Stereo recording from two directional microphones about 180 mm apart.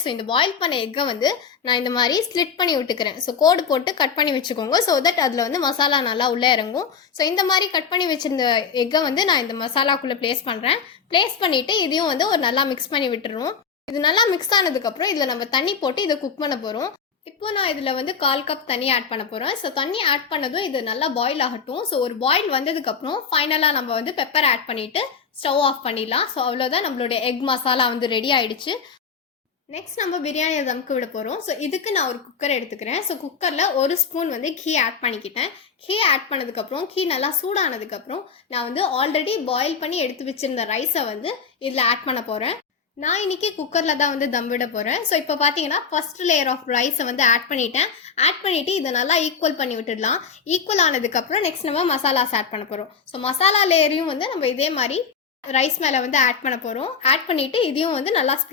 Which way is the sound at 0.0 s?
25° left (ahead or behind).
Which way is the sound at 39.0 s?
35° left (ahead or behind).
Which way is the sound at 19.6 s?
30° left (ahead or behind).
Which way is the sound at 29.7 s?
40° left (ahead or behind).